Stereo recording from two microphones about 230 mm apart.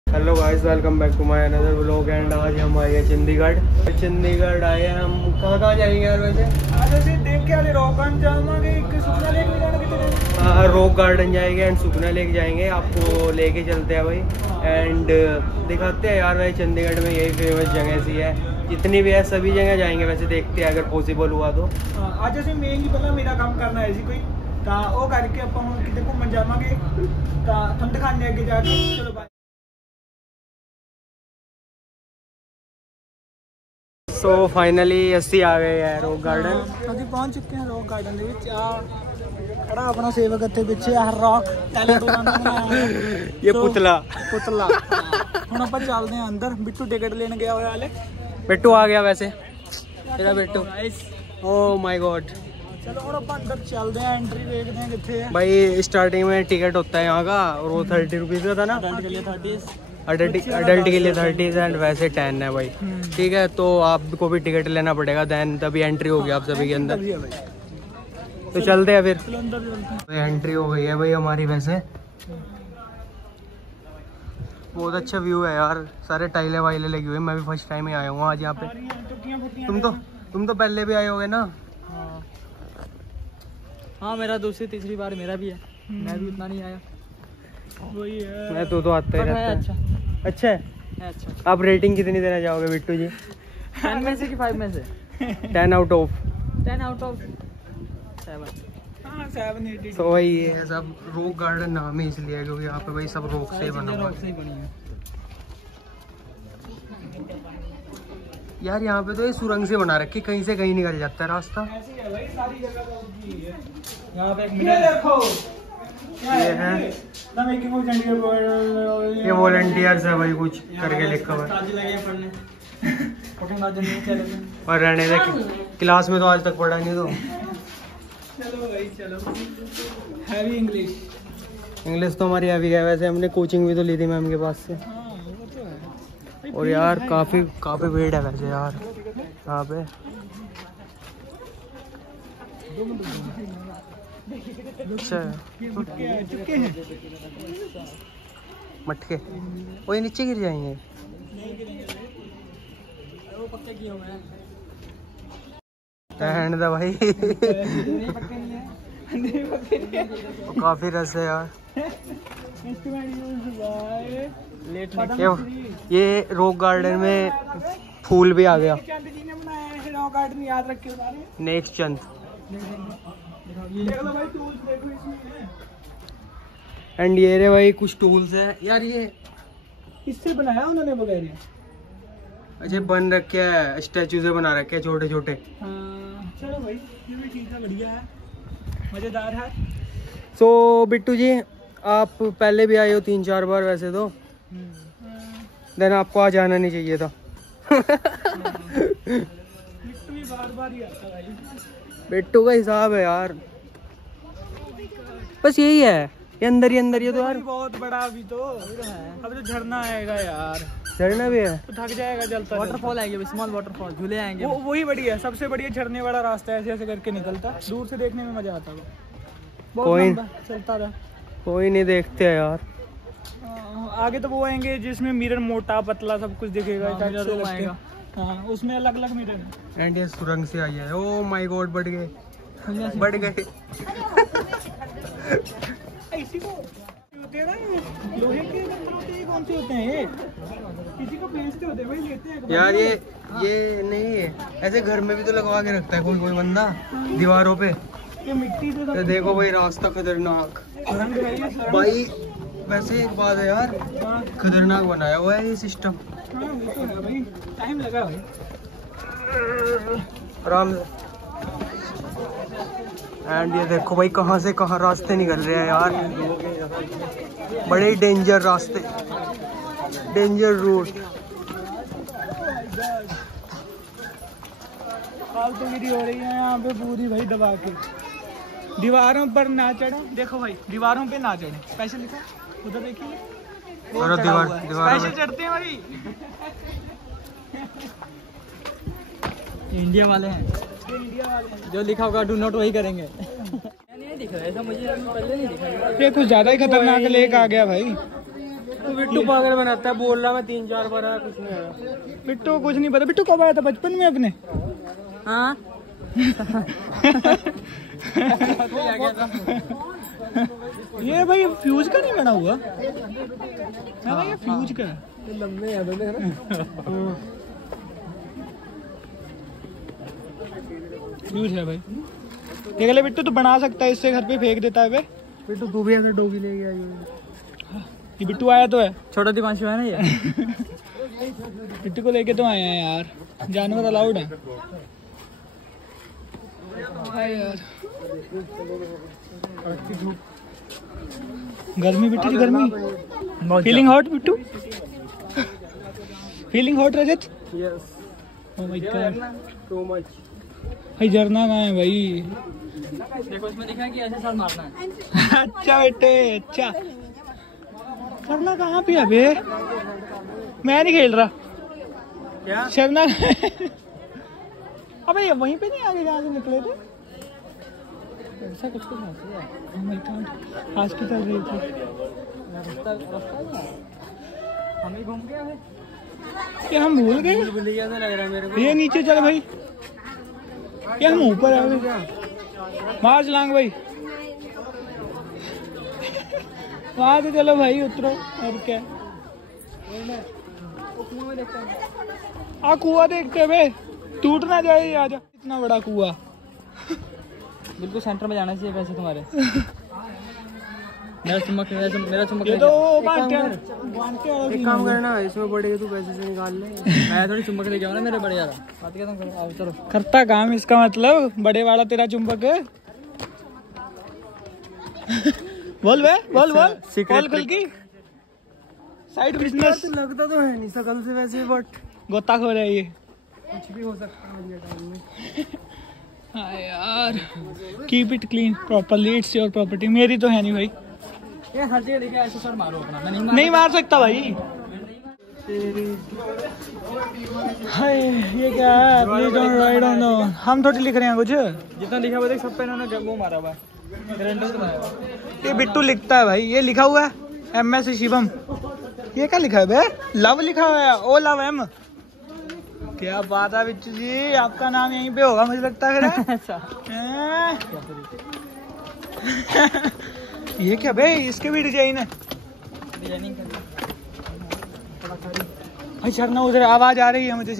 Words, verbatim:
Hello guys, welcome back to my another vlog. And आज हम आए हैं चंडीगढ़। चंडीगढ़ आए हैं हम। कहाँ कहाँ जाएंगे यार वैसे? आज ऐसे देख के आले रॉक गार्डन जाएंगे, सुखना लेक भी जाना कितने। हाँ, रॉक गार्डन जाएंगे एंड सुखना लेक जाएंगे। आपको लेके चलते हैं भाई एंड दिखाते हैं यार भाई। चंडीगढ़ में यही फेमस जगह सी है, जितनी भी है सभी जगह जाएंगे वैसे। देखते हैं अगर पॉसिबल हुआ तो। आज ऐसे मेन पहला मेरा काम करना है जी कोई ਤਾਂ ਉਹ ਕਰਕੇ ਆਪਾਂ ਹੁਣ ਕਿਤੇ ਘੁੰਮਣ ਜਾਵਾਂਗੇ ਤਾਂ ਤੁਹਾਨੂੰ ਦਿਖਾਣੇ ਅੱਗੇ ਜਾ ਕੇ। ਚਲੋ ਬਾਏ। ਸੋ ਫਾਈਨਲੀ ਅਸੀਂ ਆ ਗਏ ਹੈ ਰੌਕ ਗਾਰਡਨ। ਅਸੀਂ ਪਹੁੰਚ ਚੁੱਕੇ ਹਾਂ ਰੌਕ ਗਾਰਡਨ ਦੇ ਵਿੱਚ। ਆ ਖੜਾ ਆਪਣਾ ਸੇਵਕ ਇੱਥੇ ਪਿੱਛੇ ਆ ਰੌਕ ਟੈਲੈਂਟ ਉਹਨਾਂ ਦਾ ਬਣਾਇਆ ਇਹ ਪੁਤਲਾ ਪੁਤਲਾ। ਹੁਣ ਆਪਾਂ ਚੱਲਦੇ ਹਾਂ ਅੰਦਰ। ਬਿੱਟੂ ਟਿਕਟ ਲੈਣ ਗਿਆ ਹੋਇਆ ਹਲੇ। ਬਿੱਟੂ ਆ ਗਿਆ ਵੈਸੇ ਇਹਦਾ ਬਿੱਟੂ। ਓ ਮਾਈ गॉड। चलो और अपन अंदर चलते हैं, एंट्री देखते हैं कितने है भाई। स्टार्टिंग में टिकट होता है यहाँ का और वो थर्टी रुपीज़ का था ना। अडल्ट के लिए थर्टी, अडल्ट के लिए थर्टी एंड वैसे टेन है भाई। ठीक है, तो आपको भी टिकट लेना पड़ेगा देन तभी एंट्री होगी आप सभी के अंदर। तो चलते हैं फिर। तो एंट्री हो गई है भाई हमारी। वैसे बहुत अच्छा व्यू है यार, सारे टाइलें वाइलें लगी हुई। मैं भी फर्स्ट टाइम ही आया हूँ आज यहाँ पे। तुम तो तुम तो पहले भी आए होगे ना? हाँ, मेरा दूसरी तीसरी बार मेरा भी है। मैं भी उतना नहीं आया, वही है। मैं तो तो आता ही रहता है। अच्छा अच्छा है अच्छा। आप रेटिंग कितनी देना चाहोगे बिट्टू जी? टेन में से कि फाइव में से? Ten out of ten out of seven. हाँ, सेवन एट। तो वही है सब। रॉक गार्डन नाम ही इसलिए है क्योंकि यहाँ पे भाई सब रॉक से बना हुआ है यार। यहाँ पे तो ये सुरंग से बना रखी, कहीं से कहीं निकल जाता है रास्ता। ऐसी है भाई सारी जगह तो है। यहाँ पे एक ये देखो ये है ना मेकिंग ऑफ चंडीगढ़। ये वॉलंटियर्स है भाई, कुछ करके लिखा हुआ है। आज लगे पढ़ने पढ़ना जल्दी चले और रहने दे। क्लास में तो आज तक पढ़ा नहीं। तो चलो भाई चलो। हैवी इंग्लिश इंग्लिश तो हमारी हैवी है वैसे। हमने कोचिंग भी तो ली थी मैम के पास से। और यार काफी काफी भीड़ है वैसे यार यहाँ पे। अच्छा मटके वो नीचे गिर जाएंगे। एंड भाई काफी रस है यार। ये रॉक गार्डन में फूल भी आ गया। रॉक गार्डन याद रखे नेक्स्ट चंद। एंड ये रे भाई कुछ टूल्स है यार। ये इससे बनाया उन्होंने वगैरह। अच्छा, बन रखे है स्टैचू से बना रखे है छोटे छोटे। चलो भाई ये भी ठीक है, बढ़िया है, मजेदार है। सो so, बिट्टू जी आप पहले भी आए हो तीन चार बार वैसे तो। देन आपको आज आना नहीं चाहिए था। बिट्टू भी बार बार ही आता है। बिट्टू का हिसाब है यार, बस यही है। ये अंदर ही अंदर ये तो यार बहुत बड़ा अभी तो अभी तो झरना आएगा यार। झरना भी है तो थक जाएगा जलता। वाटरफॉल आएंगे, स्मॉल वाटरफॉल, झूले आएंगे। वो वही बढ़िया, सबसे बढ़िया झरने वाला रास्ता ऐसे ऐसे करके निकलता, दूर से देखने में मजा आता है। कोई चलता रहा, कोई नहीं देखते है यार। आगे तो वो आएंगे जिसमें मिरर मोटा पतला सब कुछ दिखेगा। हाँ, हाँ, उसमें अलग अलग मिरर है। एंड ये सुरंग से आई है। ओ माय गॉड, बढ़ गए बढ़ गए। होते हैं ना लोहे के पत्थर होते हैं, कौन से होते हैं ये? किसी को बेचते होते हैं भाई, लेते हैं यार। ये ये नहीं है, ऐसे घर में भी तो लगवा के रखता है कोई कोई बंदा दीवारों पे। ये मिट्टी से तो देखो भाई, रास्ता खतरनाक भाई। वैसे एक बात है यार, खतरनाक बनाया हुआ है ये सिस्टम। टाइम लगा भाई, आराम से। एंड ये देखो भाई कहाँ से कहाँ रास्ते निकल रहे हैं यार, बड़े डेंजर रास्ते, डेंजर रूट। फालतूगिरी हो रही है यहाँ पे पूरी भाई, दबा के दीवारों पर ना चढ़ा। देखो भाई दीवारों पे ना चढ़े, स्पेशल लिखा उधर देखिए, दीवार स्पेशल चढ़ते हैं भाई। इंडिया वाले हैं, इंडिया वाले जो लिखा होगा डू नॉट वही करेंगे। नहीं दिख रहा है ऐसा, मुझे पहले नहीं दिखा। ये कुछ ज्यादा ही खतरनाक लेक आ गया भाई। बिट्टू पागल बनाता है, बोल रहा मैं तीन चार बार आया, कुछ नहीं आया। बिट्टू कुछ नहीं पता। बिट्टू कब आया था? बचपन में अपने। हाँ ये भाई फ्यूज का नहीं बना हुआ है भाई, ये फ्यूज का लंबे है फ्यूज है भाई। देख ले बिट्टू, तू बना सकता है इससे, घर पे फेंक देता है। बिट्टू तू भी ऐसे डोगी ले गया। ये बिट्टू आया तो है, छोटा दीपांशु है ना ये। बिट्टू को लेके तो आए हैं यार, जानवर अलाउड है यार। गर्मी बिट्टू जी, गर्मी। Feeling hot Bittu? Feeling hot Rajat? Yes. Oh my God, too much. भाई झरना कहाँ है भाई? देखो इसमें लिखा है कि ऐसे साथ मारना है। अच्छा बेटे, अच्छा। झरना कहाँ पे है बे? मैं नहीं खेल रहा। क्या झरना? अबे ये वहीं पे नहीं आगे जहाँ से निकले थे? ऐसा कुछ कुछ आज की चल रही थी। हम ही घूम गए हैं, क्या हम भूल गए? भूल गया लग रहा है मेरे को। ये नीचे चल भाई, क्या हम ऊपर आ गए? वहां से लांग भाई, वहां से चलो भाई, उतरो। और क्या आ कुआं देखते हुए, टूट ना जाए। आजा, इतना बड़ा कुआं, बिल्कुल सेंटर में जाना चाहिए वैसे तुम्हारे। मेरा चुम्बक, मेरा चुम्बक। ये तो एक काम करना, इसमें पड़ेगा तू पैसे से निकाल ले। मैं थोड़ी चुम्बक लेके आऊँ मेरे बड़े यार। चलो करता काम, इसका मतलब बड़े वाला तेरा चुम्बक है। बोल बे, बोल बोल कॉल खुल की साइड बिजनेस। लगता तो है नहीं सकल से वैसे, बट गोता खो रहा है ये, कुछ भी हो सकता है टाइम में। हाँ यार, keep it clean properly, it's your property. मेरी तो है नहीं भाई। ये हर जगह लिखा है ऐसे सर मारो अपना। मैं नहीं मार, नहीं मार सकता भाई। हाय ये क्या है? Please don't ride on the. हम थोड़ी लिख रहे हैं कुछ, जितना लिखा हुआ देख सब पे इन्होंने वो मारा हुआ है। ये बिट्टू लिखता है भाई, ये लिखा हुआ है एम एस शिवम। ये क्या लिखा है बे? लव लिखा हुआ है, ओ लव एम। क्या बात है बिट्टू जी, आपका नाम यहीं पे होगा मुझे लगता है फिर। अच्छा ये क्या बे? इसके भी डिजाइन है। भाई झरना उधर आवाज आ रही है मुझे।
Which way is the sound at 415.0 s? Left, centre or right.
Centre.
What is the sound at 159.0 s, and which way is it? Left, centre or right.
Speech, left.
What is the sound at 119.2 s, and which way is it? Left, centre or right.
A man's voice, centre.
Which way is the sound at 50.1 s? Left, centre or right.
Centre.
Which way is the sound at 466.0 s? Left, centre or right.
Left.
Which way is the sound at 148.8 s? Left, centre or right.
Centre.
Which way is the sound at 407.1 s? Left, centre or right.
Centre.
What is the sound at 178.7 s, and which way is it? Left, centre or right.
Speech, left.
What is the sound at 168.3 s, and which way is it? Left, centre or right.
Speech, centre.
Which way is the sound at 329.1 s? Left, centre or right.
Centre.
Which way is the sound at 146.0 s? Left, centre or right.
Right.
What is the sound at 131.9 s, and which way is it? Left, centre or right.
A man's voice, centre.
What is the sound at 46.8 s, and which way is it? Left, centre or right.
Speech, centre.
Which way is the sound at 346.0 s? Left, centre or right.
Centre.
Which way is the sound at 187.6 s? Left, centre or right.
Left.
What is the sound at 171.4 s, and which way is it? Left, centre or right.
Speech, centre.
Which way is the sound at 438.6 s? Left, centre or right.
Left.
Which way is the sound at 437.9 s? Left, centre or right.
Left.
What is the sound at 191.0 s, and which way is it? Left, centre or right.
Speech, centre.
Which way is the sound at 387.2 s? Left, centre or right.
Centre.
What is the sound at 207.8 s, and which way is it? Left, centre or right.
Speech, centre.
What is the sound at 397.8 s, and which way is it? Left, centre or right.
A woman's voice, centre.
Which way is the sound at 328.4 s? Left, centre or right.
Centre.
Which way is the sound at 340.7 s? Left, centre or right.
Centre.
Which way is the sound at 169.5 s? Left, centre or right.
Centre.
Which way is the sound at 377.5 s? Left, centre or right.
Centre.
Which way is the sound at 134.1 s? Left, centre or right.
Centre.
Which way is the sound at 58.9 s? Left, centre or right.
Centre.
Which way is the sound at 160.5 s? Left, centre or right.
Centre.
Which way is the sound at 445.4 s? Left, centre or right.
Centre.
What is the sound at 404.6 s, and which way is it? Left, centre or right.
Speech, right.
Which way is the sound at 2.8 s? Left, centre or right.
Centre.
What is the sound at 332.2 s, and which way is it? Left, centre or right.
Speech, centre.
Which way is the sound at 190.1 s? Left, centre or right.
Centre.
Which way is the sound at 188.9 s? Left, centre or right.
Centre.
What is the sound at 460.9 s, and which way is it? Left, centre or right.
Speech, centre.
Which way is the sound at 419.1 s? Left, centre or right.
Left.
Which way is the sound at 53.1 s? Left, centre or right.
Centre.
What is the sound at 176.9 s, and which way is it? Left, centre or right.
Speech, centre.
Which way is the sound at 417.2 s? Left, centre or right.
Centre.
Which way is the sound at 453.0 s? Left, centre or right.
Centre.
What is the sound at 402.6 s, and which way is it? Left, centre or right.
A man's voice, centre.